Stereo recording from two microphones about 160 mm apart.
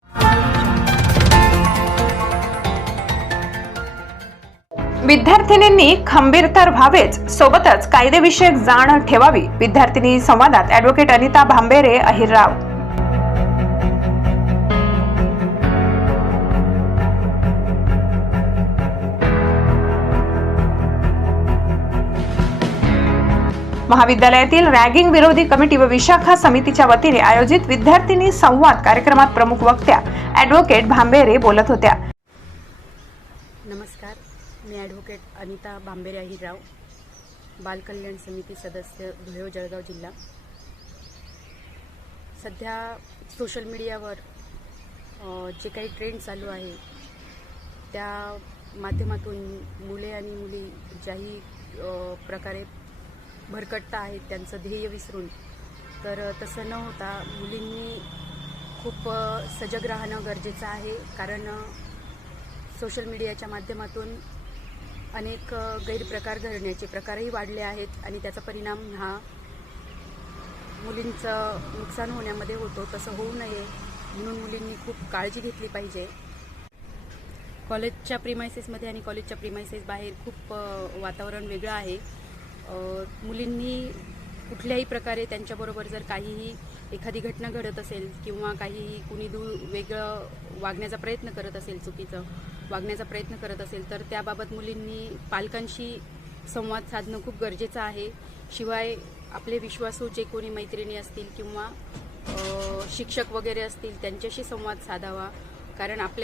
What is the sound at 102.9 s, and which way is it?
Speech, 20° right (ahead or behind).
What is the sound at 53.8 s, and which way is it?
Speech, 15° right (ahead or behind).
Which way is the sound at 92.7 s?
15° right (ahead or behind).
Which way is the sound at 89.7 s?
15° right (ahead or behind).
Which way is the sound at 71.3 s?
15° right (ahead or behind).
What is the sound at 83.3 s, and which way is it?
Speech, 15° right (ahead or behind).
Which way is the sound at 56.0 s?
15° right (ahead or behind).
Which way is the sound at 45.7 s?
15° left (ahead or behind).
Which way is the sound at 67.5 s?
15° right (ahead or behind).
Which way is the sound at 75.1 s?
15° right (ahead or behind).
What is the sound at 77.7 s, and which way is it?
Speech, 15° right (ahead or behind).